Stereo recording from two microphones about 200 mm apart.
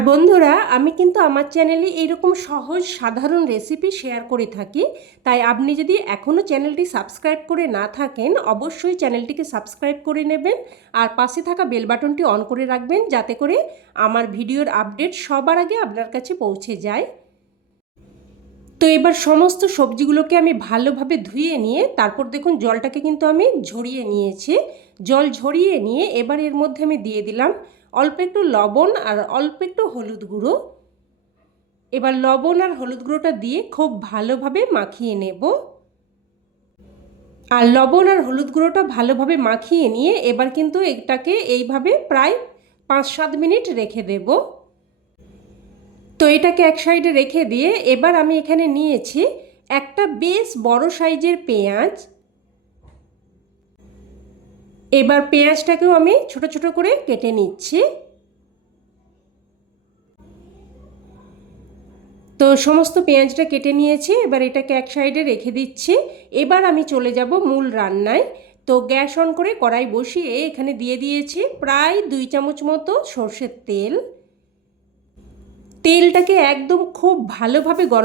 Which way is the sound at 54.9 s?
55° right (ahead or behind).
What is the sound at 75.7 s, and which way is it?
A woman's voice, 55° right (ahead or behind).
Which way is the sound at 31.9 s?
50° right (ahead or behind).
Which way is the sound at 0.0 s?
55° right (ahead or behind).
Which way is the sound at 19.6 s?
50° right (ahead or behind).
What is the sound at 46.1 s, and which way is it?
A woman's voice, 50° right (ahead or behind).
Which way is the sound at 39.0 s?
50° right (ahead or behind).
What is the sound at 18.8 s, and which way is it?
Speech, 50° right (ahead or behind).